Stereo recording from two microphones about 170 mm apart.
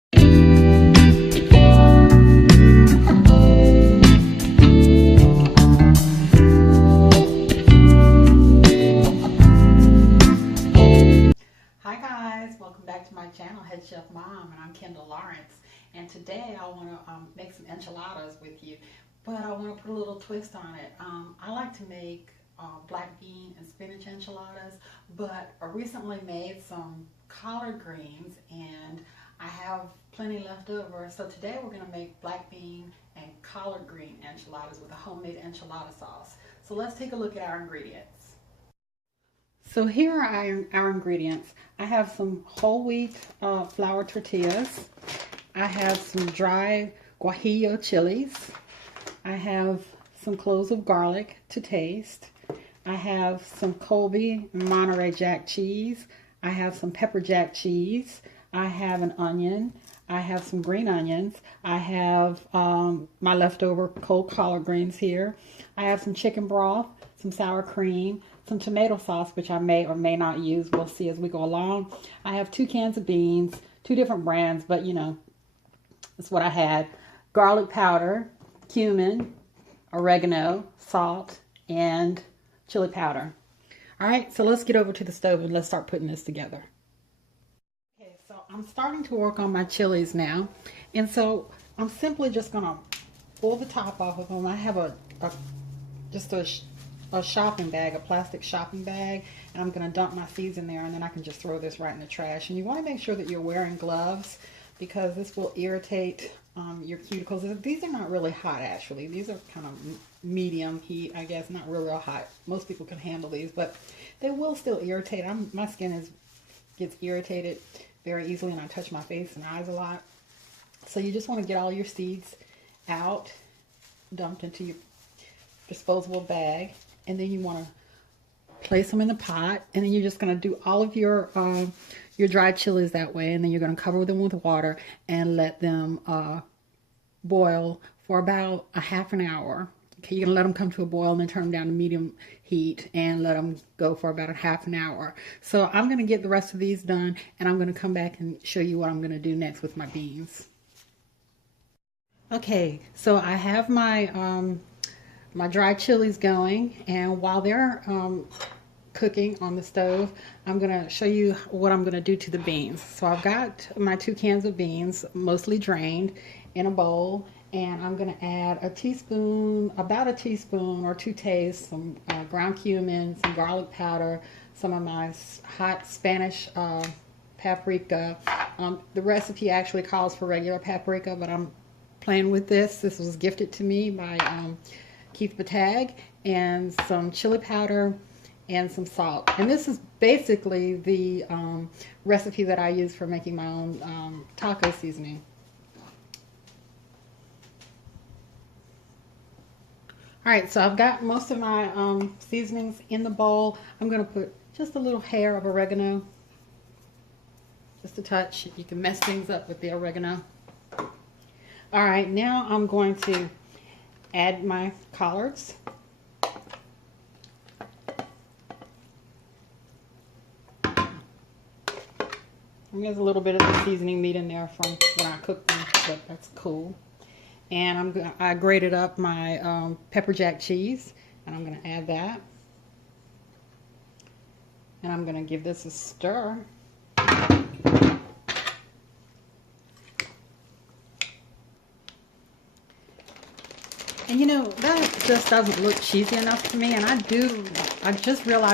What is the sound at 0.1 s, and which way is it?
Music, centre (ahead or behind).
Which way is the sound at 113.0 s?
55° right (ahead or behind).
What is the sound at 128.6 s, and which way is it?
Speech, 60° right (ahead or behind).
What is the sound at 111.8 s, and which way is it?
Speech, 50° right (ahead or behind).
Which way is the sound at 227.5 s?
45° left (ahead or behind).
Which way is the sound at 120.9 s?
50° right (ahead or behind).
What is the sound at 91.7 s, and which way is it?
Speech, 50° right (ahead or behind).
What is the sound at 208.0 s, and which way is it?
Speech, 60° left (ahead or behind).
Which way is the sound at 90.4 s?
60° right (ahead or behind).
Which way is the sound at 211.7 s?
55° left (ahead or behind).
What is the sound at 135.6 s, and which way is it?
Speech, 60° right (ahead or behind).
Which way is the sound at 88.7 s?
50° right (ahead or behind).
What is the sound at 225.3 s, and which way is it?
Dishes, 40° left (ahead or behind).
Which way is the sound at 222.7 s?
45° left (ahead or behind).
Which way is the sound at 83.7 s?
65° right (ahead or behind).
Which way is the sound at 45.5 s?
70° right (ahead or behind).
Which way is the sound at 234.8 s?
50° left (ahead or behind).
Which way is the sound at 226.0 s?
35° left (ahead or behind).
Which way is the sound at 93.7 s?
55° right (ahead or behind).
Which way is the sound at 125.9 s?
50° right (ahead or behind).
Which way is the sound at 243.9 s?
60° left (ahead or behind).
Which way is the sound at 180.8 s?
65° left (ahead or behind).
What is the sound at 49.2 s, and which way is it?
Speech, 60° right (ahead or behind).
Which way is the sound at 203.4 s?
55° left (ahead or behind).